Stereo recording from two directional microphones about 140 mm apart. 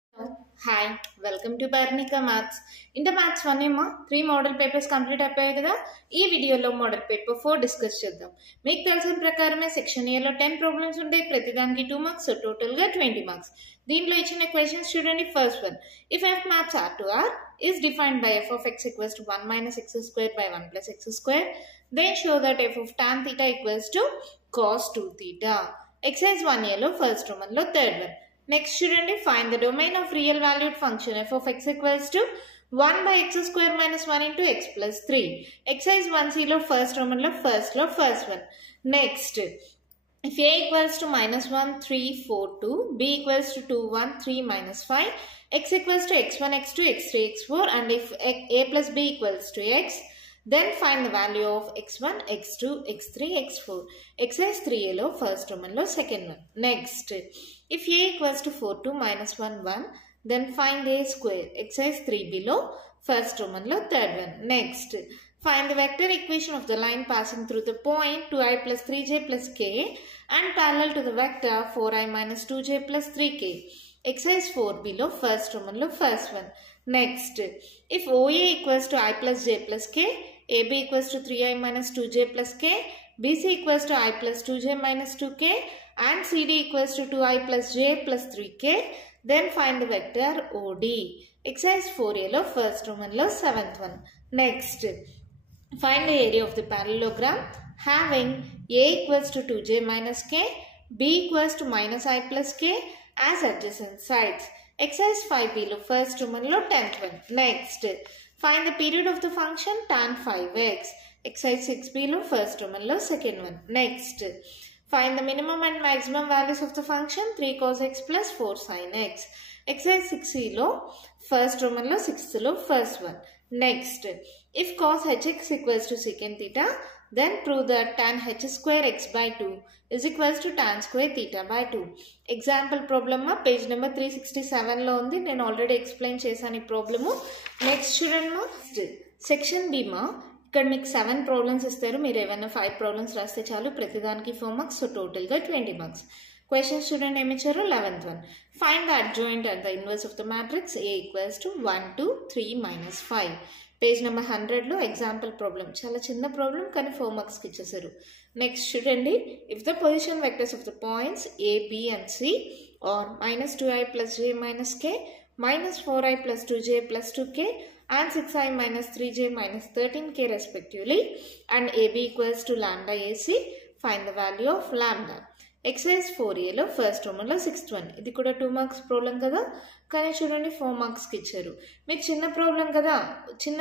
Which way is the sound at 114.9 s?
45° right (ahead or behind).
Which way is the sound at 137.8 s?
35° right (ahead or behind).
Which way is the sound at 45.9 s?
35° right (ahead or behind).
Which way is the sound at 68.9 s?
40° right (ahead or behind).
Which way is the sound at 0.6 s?
40° right (ahead or behind).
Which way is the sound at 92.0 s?
40° right (ahead or behind).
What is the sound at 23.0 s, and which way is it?
A woman's voice, 35° right (ahead or behind).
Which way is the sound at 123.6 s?
50° right (ahead or behind).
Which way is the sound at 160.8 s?
45° right (ahead or behind).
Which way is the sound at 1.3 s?
30° right (ahead or behind).